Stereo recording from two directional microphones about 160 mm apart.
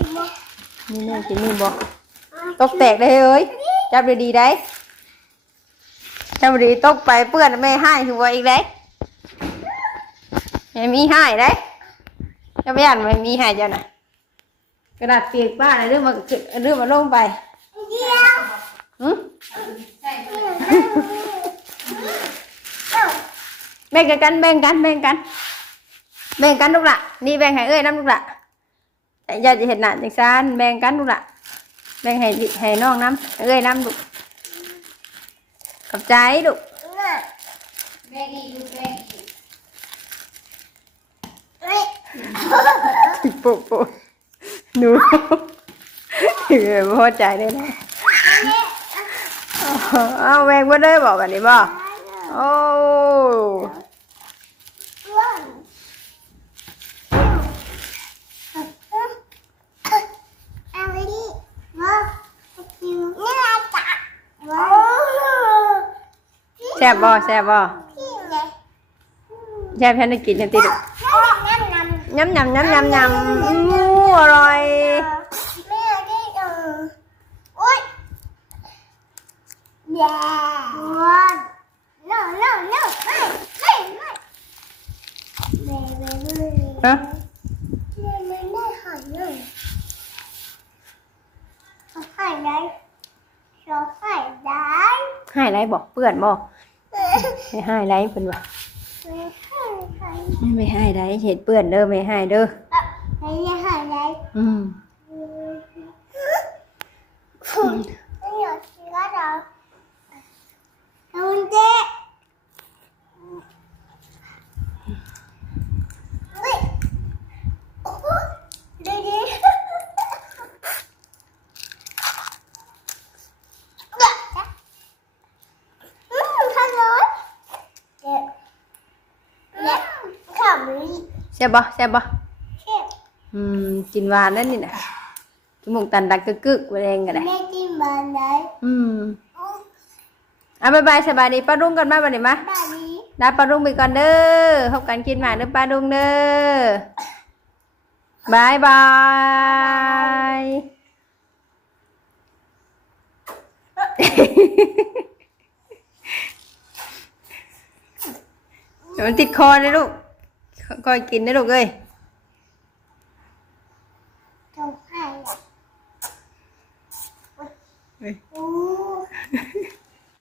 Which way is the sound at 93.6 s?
5° right (ahead or behind).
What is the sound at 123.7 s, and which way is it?
Babbling, 30° left (ahead or behind).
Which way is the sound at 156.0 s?
5° left (ahead or behind).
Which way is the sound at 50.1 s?
15° left (ahead or behind).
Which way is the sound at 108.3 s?
20° left (ahead or behind).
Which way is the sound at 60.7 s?
Centre (ahead or behind).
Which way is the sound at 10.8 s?
Centre (ahead or behind).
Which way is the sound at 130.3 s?
20° left (ahead or behind).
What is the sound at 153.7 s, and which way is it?
Laughter, 15° left (ahead or behind).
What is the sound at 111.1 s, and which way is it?
Child singing, 25° right (ahead or behind).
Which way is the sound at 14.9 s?
60° left (ahead or behind).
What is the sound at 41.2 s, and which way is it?
Babbling, centre (ahead or behind).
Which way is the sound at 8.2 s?
10° right (ahead or behind).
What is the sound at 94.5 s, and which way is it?
A child's voice, 15° right (ahead or behind).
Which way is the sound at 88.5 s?
20° left (ahead or behind).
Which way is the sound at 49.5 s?
Centre (ahead or behind).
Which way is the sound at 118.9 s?
15° left (ahead or behind).